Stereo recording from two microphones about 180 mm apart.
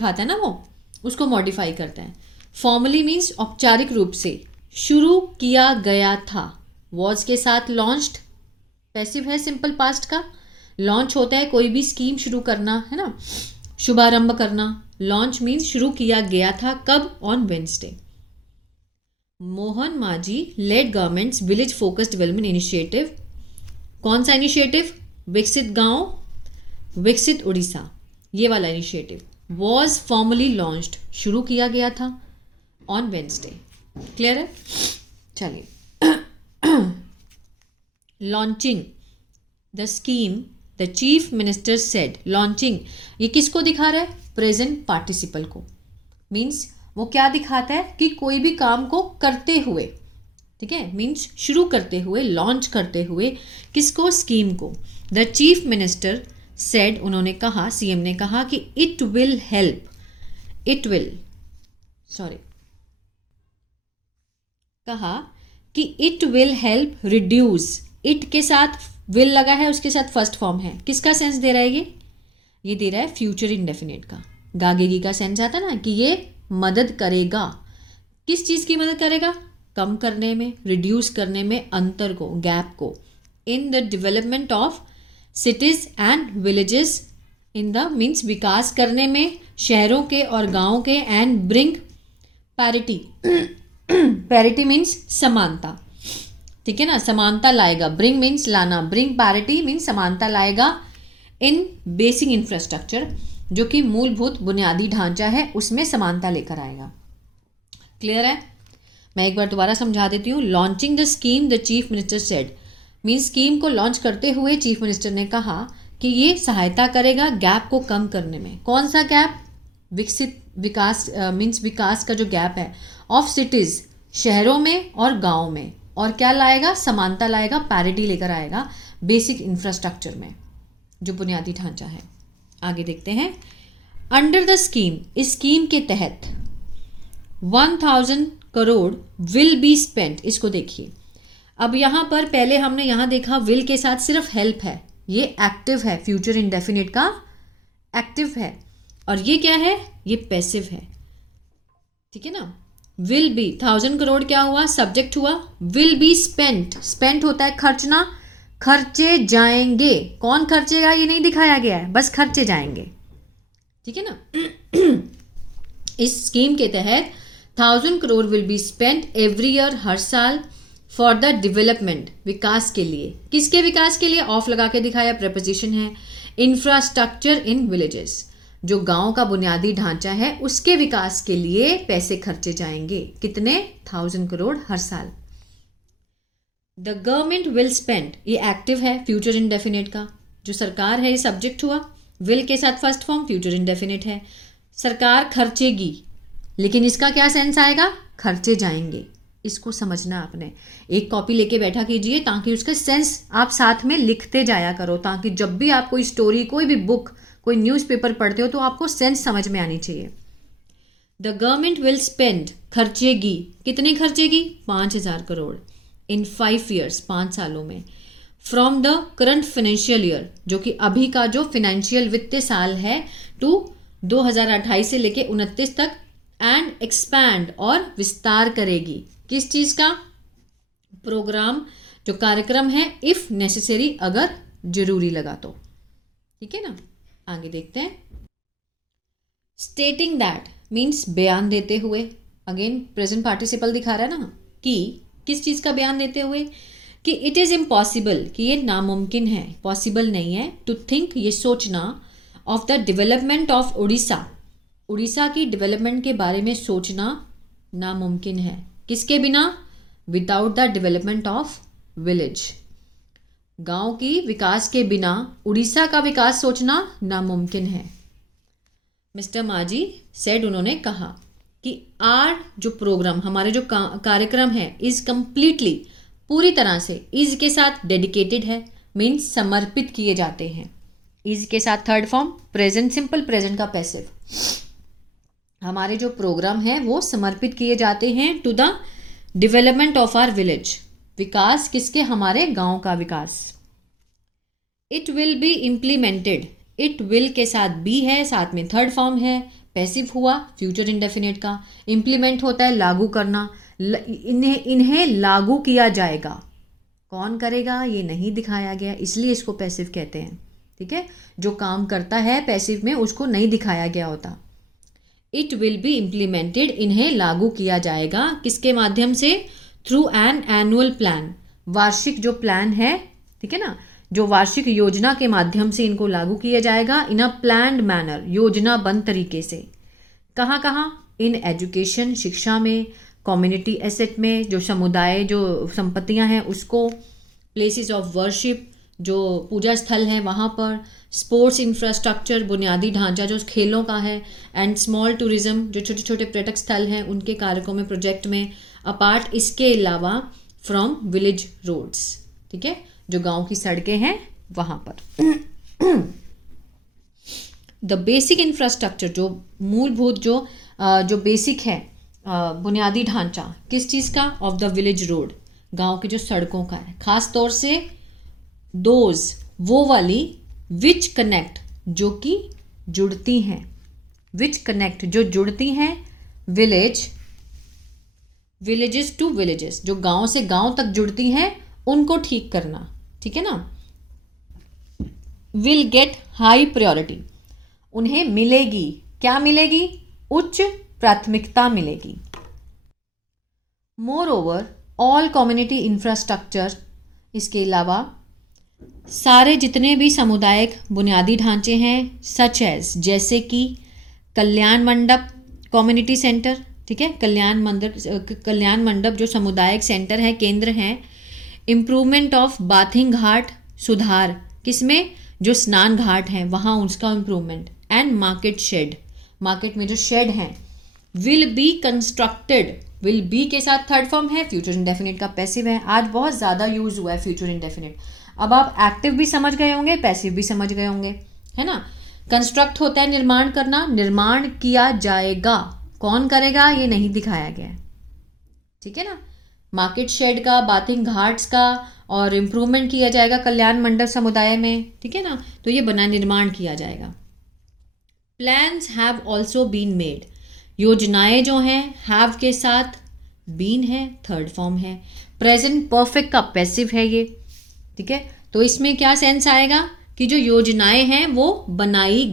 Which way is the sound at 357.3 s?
30° right (ahead or behind).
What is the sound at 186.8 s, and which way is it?
A woman's voice, 40° right (ahead or behind).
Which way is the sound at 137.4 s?
35° right (ahead or behind).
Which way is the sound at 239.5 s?
35° right (ahead or behind).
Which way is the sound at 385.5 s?
30° right (ahead or behind).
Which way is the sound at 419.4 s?
30° right (ahead or behind).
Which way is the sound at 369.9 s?
30° right (ahead or behind).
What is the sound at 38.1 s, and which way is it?
Speech, 35° right (ahead or behind).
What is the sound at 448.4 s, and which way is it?
Speech, 40° right (ahead or behind).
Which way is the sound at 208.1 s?
15° right (ahead or behind).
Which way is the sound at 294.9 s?
40° right (ahead or behind).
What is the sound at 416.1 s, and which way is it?
A woman's voice, 40° right (ahead or behind).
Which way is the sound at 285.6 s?
15° right (ahead or behind).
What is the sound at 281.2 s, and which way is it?
A woman's voice, 10° right (ahead or behind).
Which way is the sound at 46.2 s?
25° right (ahead or behind).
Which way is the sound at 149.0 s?
30° right (ahead or behind).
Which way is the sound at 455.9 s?
10° right (ahead or behind).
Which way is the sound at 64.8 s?
35° right (ahead or behind).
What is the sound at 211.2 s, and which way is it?
A woman's voice, 40° right (ahead or behind).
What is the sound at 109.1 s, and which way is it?
A woman's voice, 25° right (ahead or behind).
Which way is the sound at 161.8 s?
15° right (ahead or behind).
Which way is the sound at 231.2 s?
35° right (ahead or behind).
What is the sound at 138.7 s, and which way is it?
A woman's voice, 35° right (ahead or behind).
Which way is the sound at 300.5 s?
25° right (ahead or behind).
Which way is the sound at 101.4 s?
35° right (ahead or behind).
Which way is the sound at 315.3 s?
35° right (ahead or behind).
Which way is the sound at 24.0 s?
35° right (ahead or behind).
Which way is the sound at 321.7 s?
20° right (ahead or behind).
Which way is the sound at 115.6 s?
25° right (ahead or behind).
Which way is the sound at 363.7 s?
25° right (ahead or behind).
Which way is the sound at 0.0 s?
30° right (ahead or behind).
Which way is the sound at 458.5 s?
25° right (ahead or behind).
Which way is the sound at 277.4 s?
30° right (ahead or behind).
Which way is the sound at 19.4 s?
35° right (ahead or behind).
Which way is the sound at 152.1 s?
35° right (ahead or behind).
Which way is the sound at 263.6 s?
25° right (ahead or behind).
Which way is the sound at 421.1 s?
35° right (ahead or behind).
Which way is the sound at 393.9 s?
15° right (ahead or behind).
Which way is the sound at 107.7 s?
35° right (ahead or behind).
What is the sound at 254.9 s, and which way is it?
Speech, 30° right (ahead or behind).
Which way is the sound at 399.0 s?
35° right (ahead or behind).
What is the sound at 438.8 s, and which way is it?
A woman's voice, 20° right (ahead or behind).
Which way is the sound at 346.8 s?
25° right (ahead or behind).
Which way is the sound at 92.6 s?
30° right (ahead or behind).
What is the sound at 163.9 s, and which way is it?
Speech, 25° right (ahead or behind).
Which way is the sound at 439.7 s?
25° right (ahead or behind).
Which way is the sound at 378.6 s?
35° right (ahead or behind).